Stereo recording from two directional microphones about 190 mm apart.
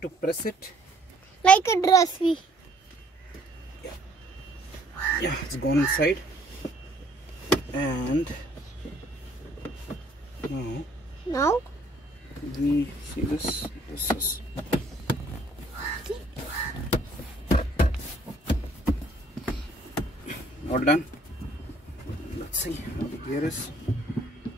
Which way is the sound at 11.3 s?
15° left (ahead or behind).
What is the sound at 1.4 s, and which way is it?
A child's voice, 10° left (ahead or behind).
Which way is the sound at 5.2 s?
55° left (ahead or behind).